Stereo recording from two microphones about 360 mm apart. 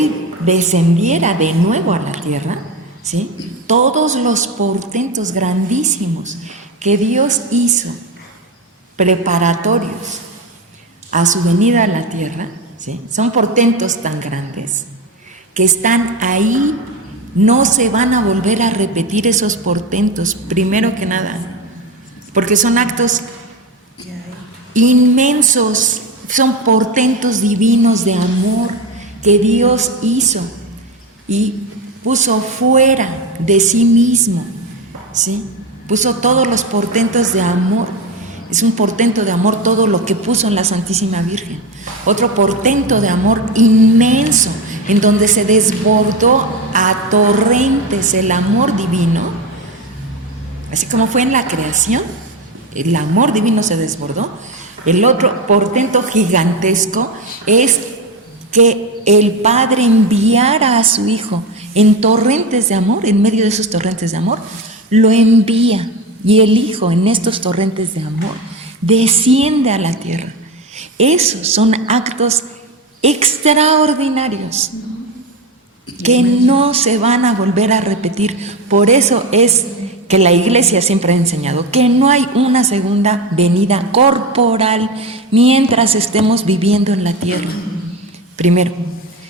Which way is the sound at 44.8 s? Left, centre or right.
Right.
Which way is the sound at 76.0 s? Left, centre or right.
Centre.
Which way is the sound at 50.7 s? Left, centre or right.
Right.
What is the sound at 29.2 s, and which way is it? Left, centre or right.
A woman's voice, centre.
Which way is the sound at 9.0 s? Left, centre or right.
Centre.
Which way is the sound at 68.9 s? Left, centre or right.
Centre.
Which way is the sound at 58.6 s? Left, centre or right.
Centre.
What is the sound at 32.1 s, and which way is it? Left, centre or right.
A woman's voice, centre.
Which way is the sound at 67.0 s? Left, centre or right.
Centre.